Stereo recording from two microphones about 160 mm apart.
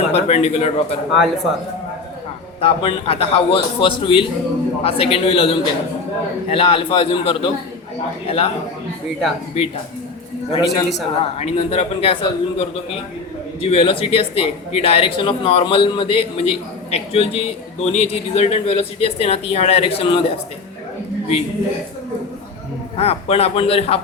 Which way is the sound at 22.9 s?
40° left (ahead or behind).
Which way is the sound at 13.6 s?
40° left (ahead or behind).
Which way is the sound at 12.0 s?
35° left (ahead or behind).